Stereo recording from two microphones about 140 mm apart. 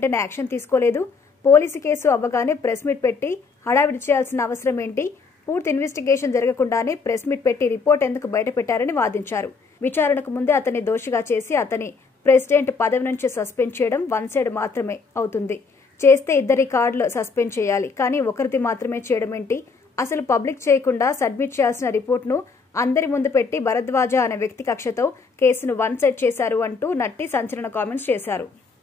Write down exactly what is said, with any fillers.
వెంటనే యాక్షన్ తీసుకోలేదు. Police case అవ్వగానే ప్రెస్ మీట్ పెట్టి హడావిడి చేయాల్సిన అవసరం ఏంటి? పూర్తి ఇన్వెస్టిగేషన్ జరగకుండానే ప్రెస్ మీట్ పెట్టి రిపోర్ట్ ఎందుకు బయటపెట్టారని వాదించారు. విచారణకు ముందే అతన్ని దోషిగా చేసి అతని ప్రెసిడెంట్ పదవి నుంచి సస్పెండ్ చేయడం వన్ సైడ్ మాత్రమే అవుతుంది. చేస్తే ఇద్దరి కార్డులు సస్పెండ్ చేయాలి, కానీ ఒకరిది మాత్రమే చేయడం ఏంటి? అసలు పబ్లిక్ చేయకుండా సబ్మిట్ చేయాల్సిన రిపోర్ట్ను అందరి ముందు పెట్టి భరద్వాజ అనే వ్యక్తి కక్షతో కేసును వన్ సైడ్ చేశారు అంటూ నట్టి సంచలన కామెంట్స్ చేశారు.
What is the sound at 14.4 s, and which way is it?
A woman's voice, 20° left (ahead or behind).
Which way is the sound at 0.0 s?
20° left (ahead or behind).